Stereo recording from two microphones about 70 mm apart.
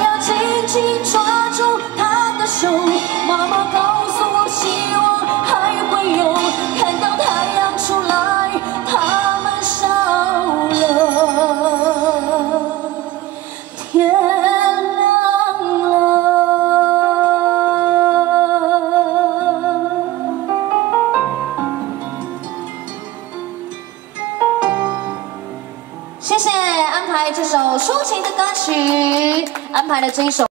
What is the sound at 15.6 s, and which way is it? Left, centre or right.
Music, right.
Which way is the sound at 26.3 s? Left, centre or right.
Right.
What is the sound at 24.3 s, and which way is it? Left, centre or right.
Music, right.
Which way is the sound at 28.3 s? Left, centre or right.
Centre.